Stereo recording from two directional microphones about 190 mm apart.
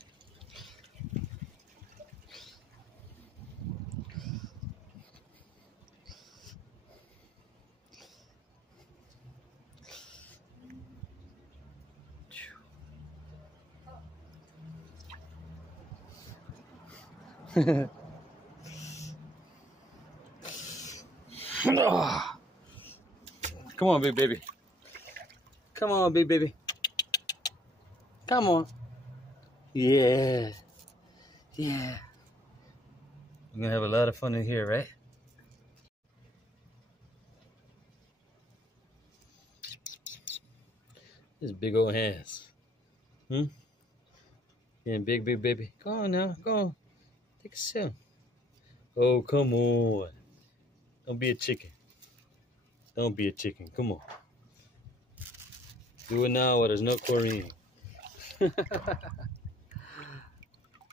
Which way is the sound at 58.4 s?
40° left (ahead or behind).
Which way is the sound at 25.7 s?
15° left (ahead or behind).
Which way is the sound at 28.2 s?
25° left (ahead or behind).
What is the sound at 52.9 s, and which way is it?
Speech, 50° left (ahead or behind).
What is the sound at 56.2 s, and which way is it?
Speech, 45° left (ahead or behind).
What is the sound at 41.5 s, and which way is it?
Speech, 55° left (ahead or behind).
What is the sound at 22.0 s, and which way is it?
Speech, centre (ahead or behind).